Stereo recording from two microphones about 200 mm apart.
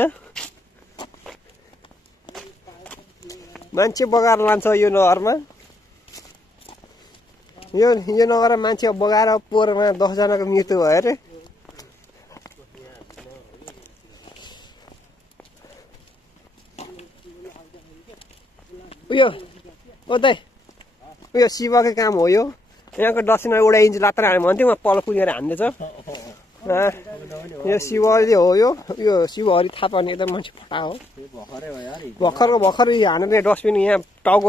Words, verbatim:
मान्छे बगाएर लान्छ यो नगरमा यो यो नगरमा मान्छे बगाएर पोहोरमा दस जनाको मृत्यु भयो अरे उयो ओ दाइ उयो शिवकै काम हो यो यहाँको डस्टबिनमा उडाइन्छ लात्र हाल्यो भन्थ्यो म पल पुगेर हान्दैछ यो शिवले हो यो यो शिवहरि थापा नि एकदम मान्छे फटा हो भर्खरको भर्खर हानेर डस्टबिन यहाँ टाउको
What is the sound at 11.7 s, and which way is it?
Walk, 15° left (ahead or behind).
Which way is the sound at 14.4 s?
20° left (ahead or behind).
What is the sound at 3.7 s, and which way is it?
Speech, 15° left (ahead or behind).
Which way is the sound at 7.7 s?
20° left (ahead or behind).